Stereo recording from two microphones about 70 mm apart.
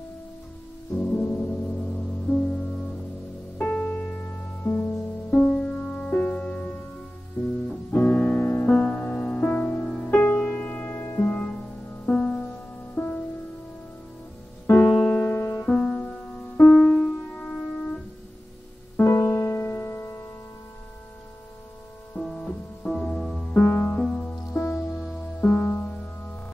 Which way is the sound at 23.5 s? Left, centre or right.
Left.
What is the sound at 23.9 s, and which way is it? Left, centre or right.
Music, centre.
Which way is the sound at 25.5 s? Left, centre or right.
Centre.